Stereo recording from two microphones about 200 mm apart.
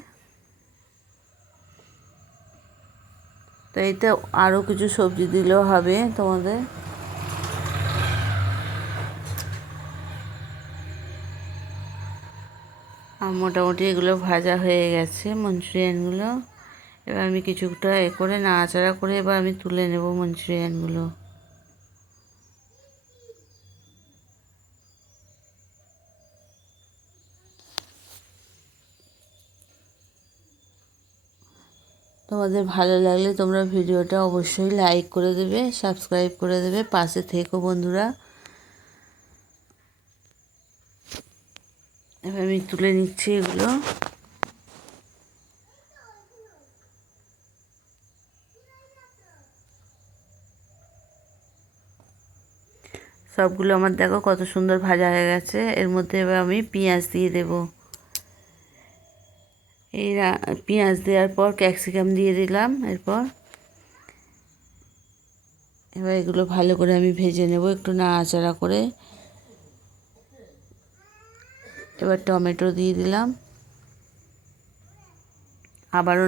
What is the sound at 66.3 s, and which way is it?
Speech, 40° right (ahead or behind).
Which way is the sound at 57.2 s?
5° right (ahead or behind).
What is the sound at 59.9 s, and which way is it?
Speech, 5° right (ahead or behind).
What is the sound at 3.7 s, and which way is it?
Speech, 15° right (ahead or behind).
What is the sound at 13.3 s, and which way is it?
Speech, 5° right (ahead or behind).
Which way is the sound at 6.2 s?
30° right (ahead or behind).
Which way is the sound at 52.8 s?
10° right (ahead or behind).